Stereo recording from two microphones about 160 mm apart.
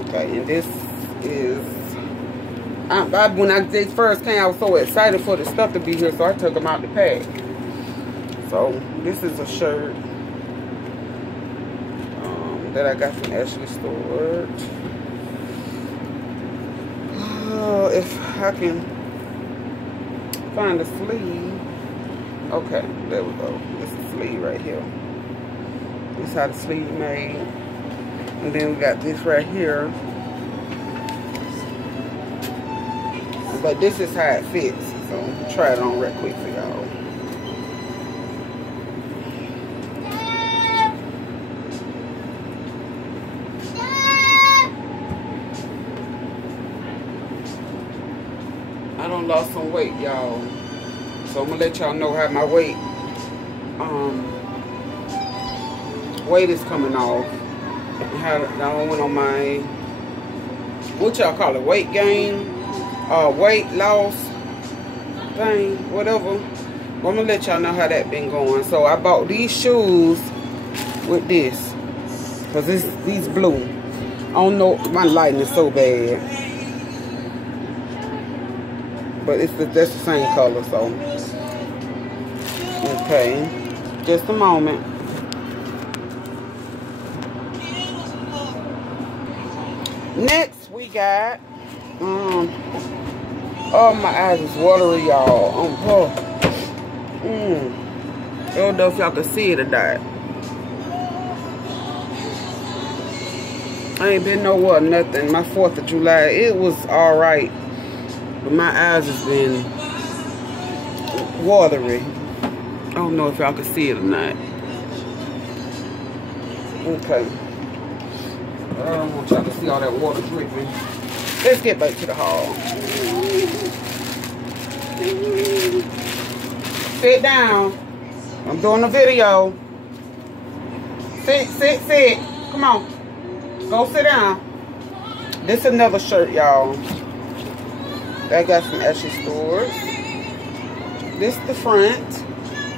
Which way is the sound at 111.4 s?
20° right (ahead or behind).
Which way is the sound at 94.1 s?
10° right (ahead or behind).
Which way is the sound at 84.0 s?
25° right (ahead or behind).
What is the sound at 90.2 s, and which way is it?
Speech, 20° right (ahead or behind).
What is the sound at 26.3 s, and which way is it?
Speech, 15° right (ahead or behind).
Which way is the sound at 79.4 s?
20° right (ahead or behind).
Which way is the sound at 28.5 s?
10° right (ahead or behind).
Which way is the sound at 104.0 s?
20° right (ahead or behind).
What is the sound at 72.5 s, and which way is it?
Speech, 20° right (ahead or behind).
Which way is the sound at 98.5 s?
15° right (ahead or behind).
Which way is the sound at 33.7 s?
5° right (ahead or behind).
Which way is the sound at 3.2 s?
15° right (ahead or behind).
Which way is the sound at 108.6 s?
25° right (ahead or behind).